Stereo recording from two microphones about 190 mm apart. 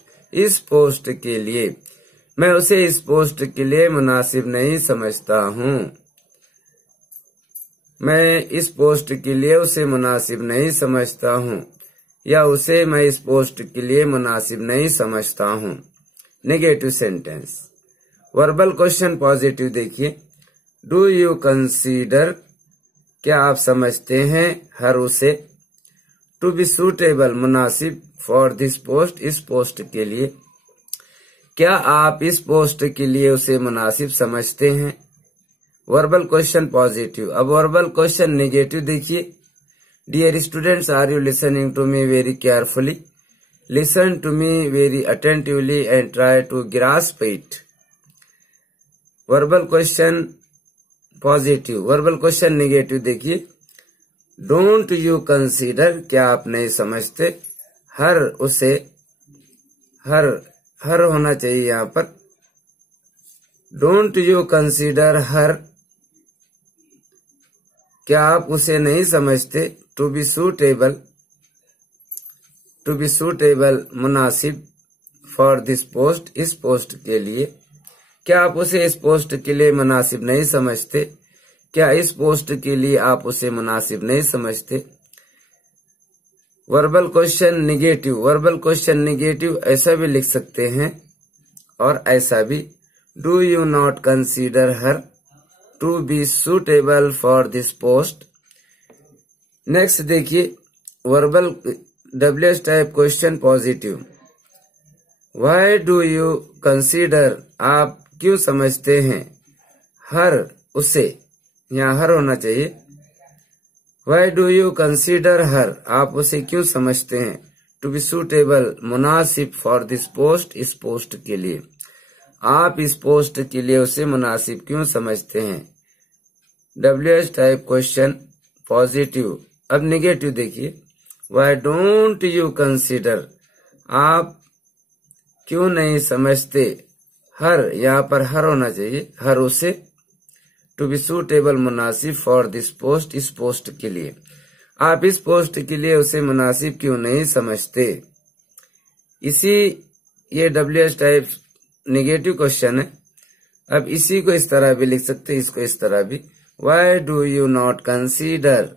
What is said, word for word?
इस पोस्ट के लिए, मैं उसे इस पोस्ट के लिए मुनासिब नहीं समझता हूँ। मैं इस पोस्ट के लिए उसे मुनासिब नहीं समझता हूँ, या उसे मैं इस पोस्ट के लिए मुनासिब नहीं समझता हूँ। Negative sentence. Verbal question positive देखिए, डू यू कंसीडर, क्या आप समझते हैं, हर उसे, टू बी सूटेबल, मुनासिब, फॉर दिस पोस्ट, इस पोस्ट के लिए, क्या आप इस पोस्ट के लिए उसे मुनासिब समझते हैं। Verbal question positive. अब वर्बल क्वेश्चन नेगेटिव देखिए, dear students, are you listening to me very carefully, listen to me very attentively and try to grasp it. Verbal question positive. Verbal question negative देखिए, don't you consider, क्या आप नहीं समझते, हर उसे, हर हर होना चाहिए यहाँ पर, डोंट यू कंसीडर हर, क्या आप उसे नहीं समझते, to be suitable, to be suitable, मुनासिब, फॉर दिस पोस्ट, इस पोस्ट के लिए, क्या आप उसे इस पोस्ट के लिए मुनासिब नहीं समझते, क्या इस पोस्ट के लिए आप उसे मुनासिब नहीं समझते। Verbal question negative. Verbal question negative ऐसा भी लिख सकते हैं और ऐसा भी, do you not consider her to be suitable for this post. Next देखिए, verbal W H type question positive. Why do you consider, आप क्यों समझते हैं, हर उसे, यहाँ हर होना चाहिए, Why do you consider her, आप उसे क्यों समझते हैं, to be suitable, मुनासिब, for this post, इस पोस्ट के लिए, आप इस पोस्ट के लिए उसे मुनासिब क्यों समझते हैं। W H type question positive. अब नेगेटिव देखिए, Why don't you consider, आप क्यों नहीं समझते, हर, यहाँ पर हर होना चाहिए, हर उसे, टू बी सूटेबल, मुनासिब, फॉर दिस पोस्ट, इस पोस्ट के लिए, आप इस पोस्ट के लिए उसे मुनासिब क्यों नहीं समझते। इसी, ये W H type negative question है। अब इसी को इस तरह भी लिख सकते, इसको इस तरह भी, why do you not consider,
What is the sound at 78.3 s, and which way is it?
A man's voice, centre (ahead or behind).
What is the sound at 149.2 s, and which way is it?
Speech, 10° right (ahead or behind).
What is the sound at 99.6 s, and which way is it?
Speech, 15° right (ahead or behind).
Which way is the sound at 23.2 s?
15° right (ahead or behind).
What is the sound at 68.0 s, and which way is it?
A man's voice, 15° right (ahead or behind).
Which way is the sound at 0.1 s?
10° right (ahead or behind).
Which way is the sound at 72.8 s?
15° right (ahead or behind).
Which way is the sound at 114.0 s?
15° right (ahead or behind).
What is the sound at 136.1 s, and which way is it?
Speech, 10° right (ahead or behind).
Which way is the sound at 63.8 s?
15° right (ahead or behind).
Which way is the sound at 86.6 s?
15° right (ahead or behind).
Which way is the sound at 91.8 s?
15° right (ahead or behind).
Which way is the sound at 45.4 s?
10° right (ahead or behind).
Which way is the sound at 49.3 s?
15° right (ahead or behind).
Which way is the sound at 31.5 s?
10° right (ahead or behind).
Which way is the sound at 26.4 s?
15° right (ahead or behind).